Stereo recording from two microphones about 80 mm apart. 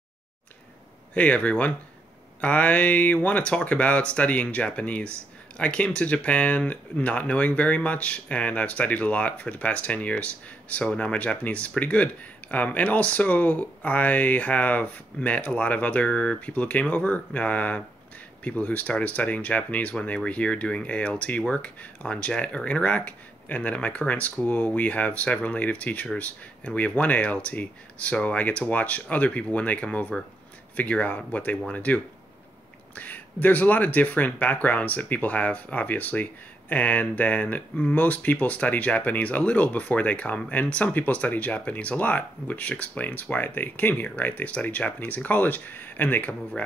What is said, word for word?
Hey everyone. I want to talk about studying Japanese. I came to Japan not knowing very much, and I've studied a lot for the past ten years, so now my Japanese is pretty good. Um, and also, I have met a lot of other people who came over, uh, people who started studying Japanese when they were here doing A L T work on JET or Interac. And then at my current school, we have several native teachers, and we have one A L T, so I get to watch other people when they come over figure out what they want to do. There's a lot of different backgrounds that people have, obviously, and then most people study Japanese a little before they come, and some people study Japanese a lot, which explains why they came here, right? They study Japanese in college, and they come over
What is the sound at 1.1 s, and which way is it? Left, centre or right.
Speech, centre.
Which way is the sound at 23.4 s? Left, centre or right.
Centre.